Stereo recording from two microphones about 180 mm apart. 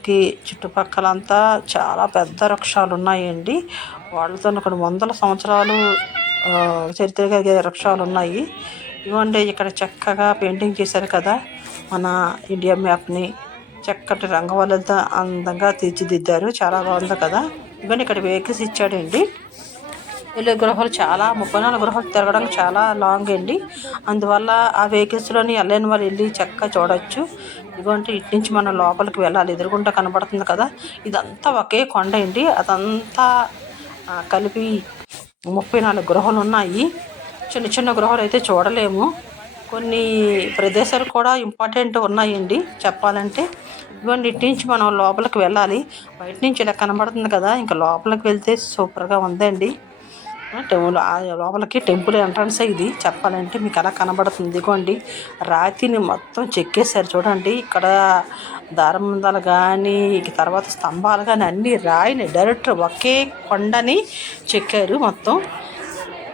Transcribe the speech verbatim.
చుట్టుపక్కలంతా చాలా పెద్ద వృక్షాలు ఉన్నాయండి. వాళ్ళతో ఇక్కడ వందల సంవత్సరాలు చరిత్ర కలిగే వృక్షాలు ఉన్నాయి. ఇవ్వండి ఇక్కడ చక్కగా పెయింటింగ్ చేశారు కదా, మన ఇండియా మ్యాప్ని చక్కటి రంగవల్లులతో అందంగా తీర్చిదిద్దారు. చాలా బాగుంది కదా. ఇవన్నీ ఇక్కడ వెహికల్స్ ఇచ్చాడండి. వెళ్ళే గృహాలు చాలా ముప్పై నాలుగు గృహాలు తిరగడానికి చాలా లాంగ్ అండి. అందువల్ల ఆ వెహికల్స్లోని వెళ్ళని వాళ్ళు వెళ్ళి చక్కగా చూడవచ్చు. ఇదిగోంటే ఇటు నుంచి మనం లోపలికి వెళ్ళాలి. ఎదురుగుండా కనబడుతుంది కదా, ఇదంతా ఒకే కొండ అండి. అదంతా కలిపి ముప్పై నాలుగు గృహాలు ఉన్నాయి. చిన్న చిన్న గృహాలు అయితే చూడలేము. కొన్ని ప్రదేశాలు కూడా ఇంపార్టెంట్ ఉన్నాయండి చెప్పాలంటే. ఇదిగోండి ఇటు నుంచి మనం లోపలికి వెళ్ళాలి. బయట నుంచి ఇలా కనబడుతుంది కదా, ఇంకా లోపలికి వెళ్తే సూపర్గా ఉందండి. లోపలికి టెంపుల్ ఎంట్రన్స్ ఇది చెప్పాలంటే. మీకు అలా కనబడుతుంది. ఇదిగోండి రాతిని మొత్తం చెక్కేశారు చూడండి. ఇక్కడ దారబంధాలు కానీ తర్వాత స్తంభాలు కానీ అన్నీ రాయిని డైరెక్ట్ ఒకే కొండని చెక్కారు మొత్తం.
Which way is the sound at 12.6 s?
40° left (ahead or behind).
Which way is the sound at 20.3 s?
5° right (ahead or behind).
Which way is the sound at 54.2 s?
10° right (ahead or behind).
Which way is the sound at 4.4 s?
5° left (ahead or behind).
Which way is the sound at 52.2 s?
5° right (ahead or behind).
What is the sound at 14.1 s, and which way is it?
Speech, 35° left (ahead or behind).